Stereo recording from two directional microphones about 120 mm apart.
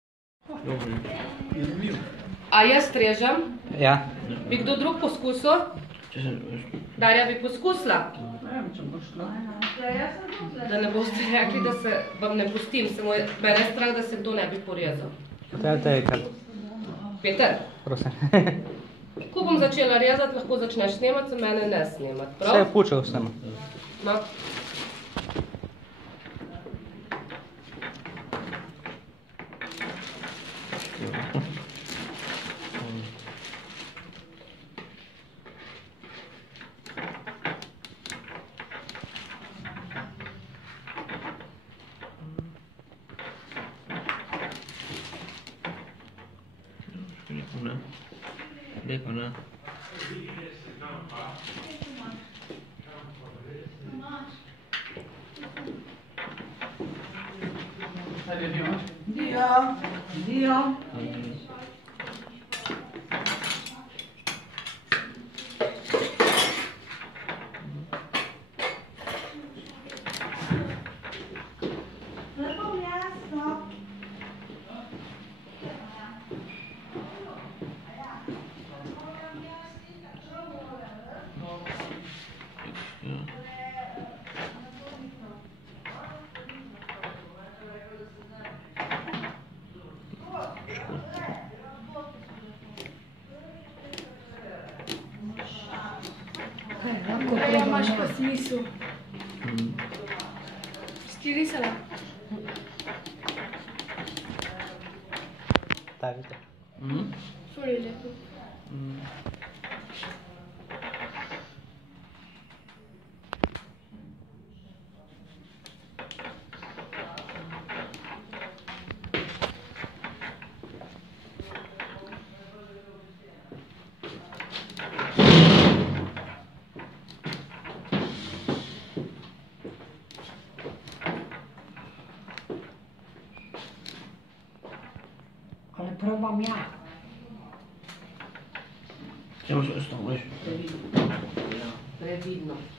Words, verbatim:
A jaz strežem? Ja. Bi kdo drug poskusil? Darja bi poskusila? Da ne boste rekli, da se vam ne pustim, samo mene strah, da se kdo ne bi porezal. To je kar. Peter? Prosim. Ko bom začela rezati, lahko začneš snemati, se mene ne snemati, prav? Vse je počel vsem. No. Lepo, ne? Dio, Dio. Kaj imaš pa smisel? Si risala? Stavite. Ful je lepo. Ale probam ja. Čemu se ostalo, veš? Previdno. Previdno.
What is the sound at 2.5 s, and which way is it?
Speech, 60° left (ahead or behind).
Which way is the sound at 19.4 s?
55° left (ahead or behind).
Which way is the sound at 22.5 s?
10° left (ahead or behind).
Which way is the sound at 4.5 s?
50° left (ahead or behind).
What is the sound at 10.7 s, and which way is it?
Speech, 55° left (ahead or behind).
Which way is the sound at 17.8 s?
15° left (ahead or behind).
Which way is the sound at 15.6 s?
20° left (ahead or behind).